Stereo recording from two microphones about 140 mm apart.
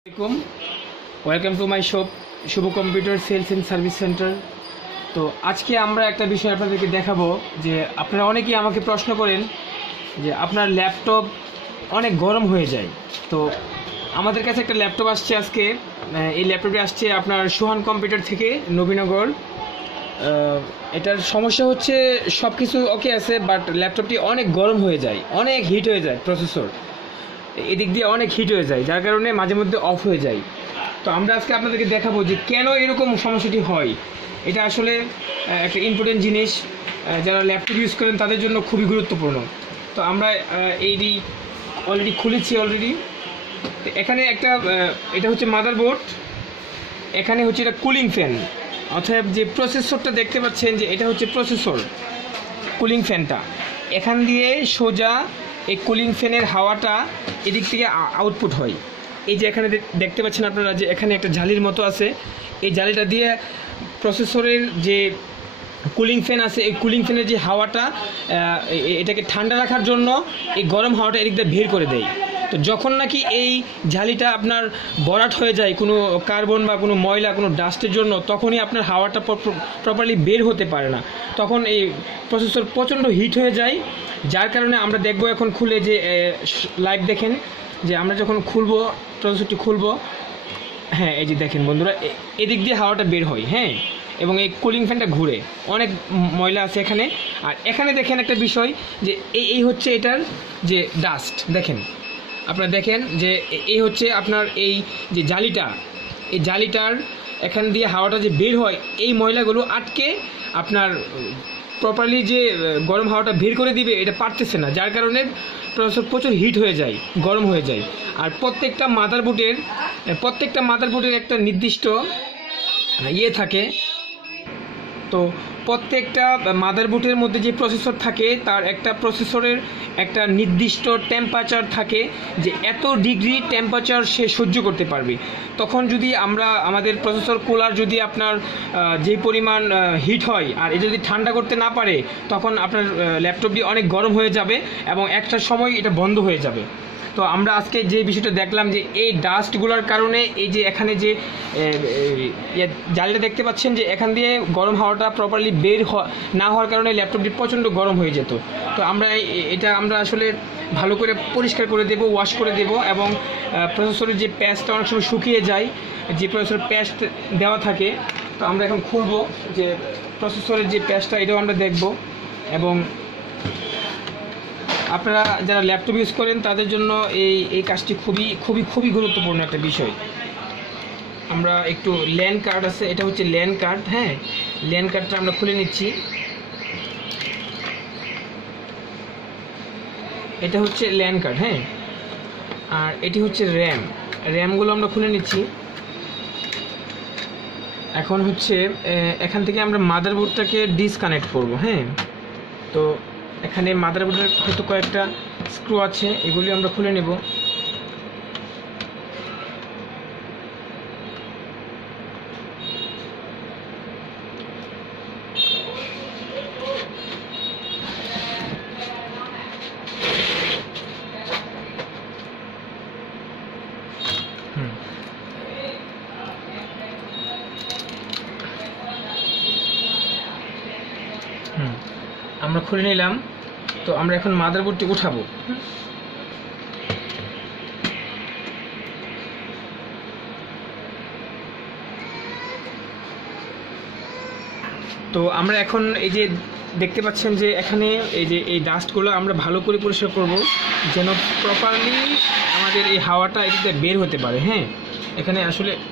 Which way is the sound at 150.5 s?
25° right (ahead or behind).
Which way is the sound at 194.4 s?
30° right (ahead or behind).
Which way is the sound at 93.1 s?
45° right (ahead or behind).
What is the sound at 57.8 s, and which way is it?
Speech, 75° right (ahead or behind).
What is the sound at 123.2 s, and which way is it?
Speech, 40° right (ahead or behind).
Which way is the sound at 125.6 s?
40° right (ahead or behind).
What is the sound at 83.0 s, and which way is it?
A man's voice, 30° right (ahead or behind).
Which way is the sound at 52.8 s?
45° right (ahead or behind).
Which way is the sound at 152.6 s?
50° right (ahead or behind).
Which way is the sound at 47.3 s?
40° right (ahead or behind).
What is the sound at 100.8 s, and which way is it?
Speech, 35° right (ahead or behind).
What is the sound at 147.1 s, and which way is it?
A man's voice, 25° right (ahead or behind).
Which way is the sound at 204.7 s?
10° right (ahead or behind).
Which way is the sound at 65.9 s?
45° right (ahead or behind).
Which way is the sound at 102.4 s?
40° right (ahead or behind).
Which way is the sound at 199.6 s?
Centre (ahead or behind).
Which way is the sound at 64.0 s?
55° right (ahead or behind).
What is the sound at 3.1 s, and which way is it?
Speech, 10° left (ahead or behind).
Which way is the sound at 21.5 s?
30° left (ahead or behind).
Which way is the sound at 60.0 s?
50° right (ahead or behind).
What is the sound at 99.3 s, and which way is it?
Speech, 60° right (ahead or behind).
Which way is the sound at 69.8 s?
40° right (ahead or behind).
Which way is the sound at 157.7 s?
30° right (ahead or behind).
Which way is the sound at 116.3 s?
40° right (ahead or behind).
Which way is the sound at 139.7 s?
50° right (ahead or behind).